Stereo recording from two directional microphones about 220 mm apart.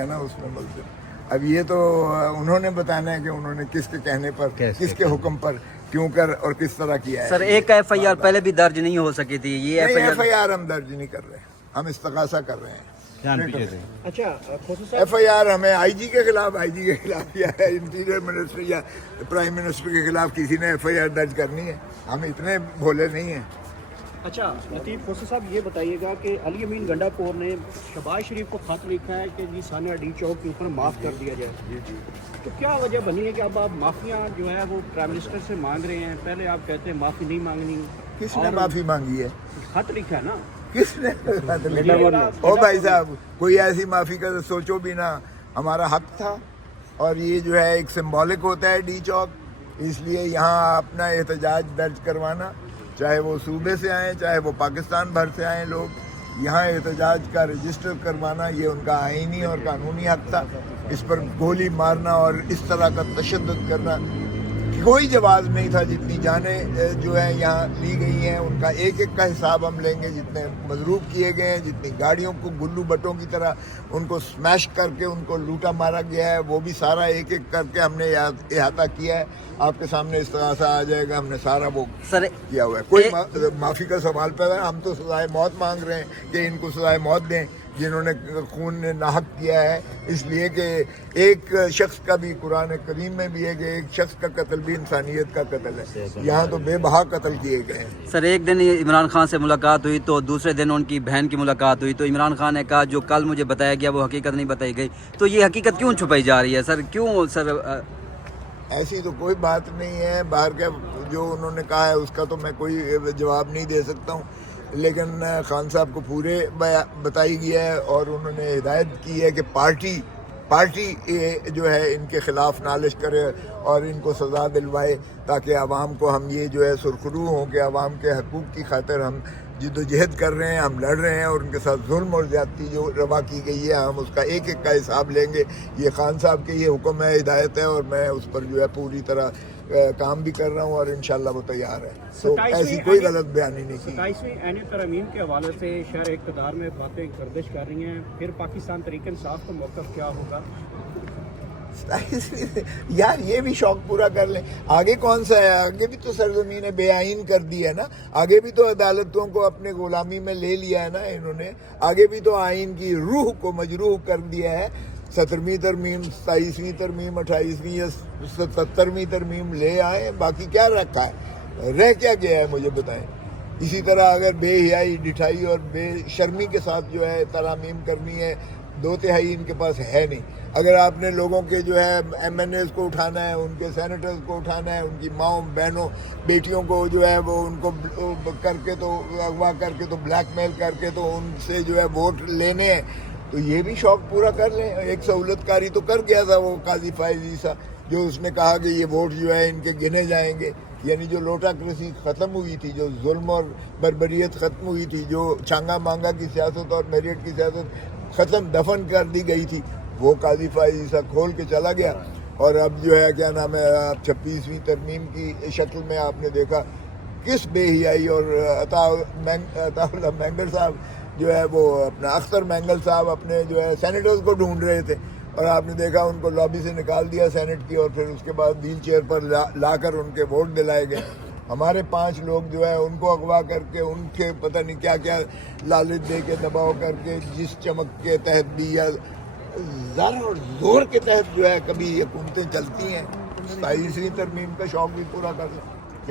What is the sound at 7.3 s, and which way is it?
Speech, 5° left (ahead or behind).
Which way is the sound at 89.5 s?
15° right (ahead or behind).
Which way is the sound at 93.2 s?
15° right (ahead or behind).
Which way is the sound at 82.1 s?
5° left (ahead or behind).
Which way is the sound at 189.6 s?
45° right (ahead or behind).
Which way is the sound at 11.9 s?
15° right (ahead or behind).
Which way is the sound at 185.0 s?
20° right (ahead or behind).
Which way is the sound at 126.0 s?
25° right (ahead or behind).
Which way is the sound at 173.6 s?
20° right (ahead or behind).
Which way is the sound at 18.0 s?
15° left (ahead or behind).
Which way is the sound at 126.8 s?
10° right (ahead or behind).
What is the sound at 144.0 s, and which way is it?
Speech, 50° right (ahead or behind).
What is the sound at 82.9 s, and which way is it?
Speech, 5° left (ahead or behind).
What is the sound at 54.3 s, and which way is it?
Speech, 15° right (ahead or behind).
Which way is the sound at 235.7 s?
50° right (ahead or behind).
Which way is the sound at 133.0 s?
20° right (ahead or behind).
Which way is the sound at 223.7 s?
20° right (ahead or behind).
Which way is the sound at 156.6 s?
15° right (ahead or behind).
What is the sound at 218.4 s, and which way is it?
Speech, 15° right (ahead or behind).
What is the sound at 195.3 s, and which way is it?
Speech, 40° right (ahead or behind).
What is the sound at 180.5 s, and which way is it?
Speech, 20° right (ahead or behind).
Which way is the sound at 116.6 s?
15° right (ahead or behind).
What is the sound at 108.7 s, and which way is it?
Speech, 20° right (ahead or behind).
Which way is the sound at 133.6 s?
15° right (ahead or behind).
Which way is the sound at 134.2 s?
15° right (ahead or behind).